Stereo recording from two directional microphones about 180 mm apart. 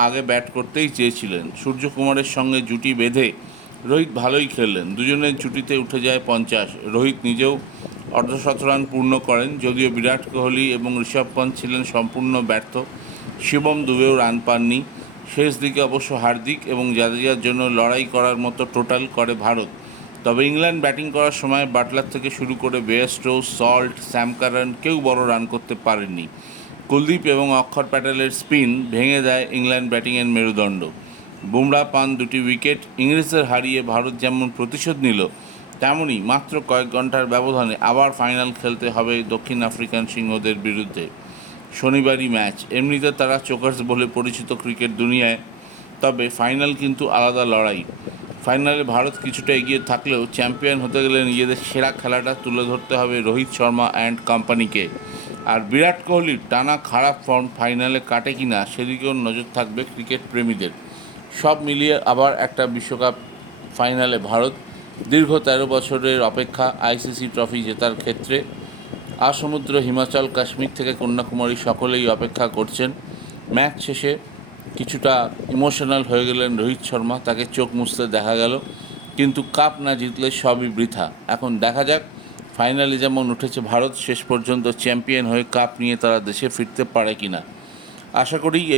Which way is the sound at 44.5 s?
45° right (ahead or behind).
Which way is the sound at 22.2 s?
50° right (ahead or behind).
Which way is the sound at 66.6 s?
30° right (ahead or behind).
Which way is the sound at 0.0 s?
50° right (ahead or behind).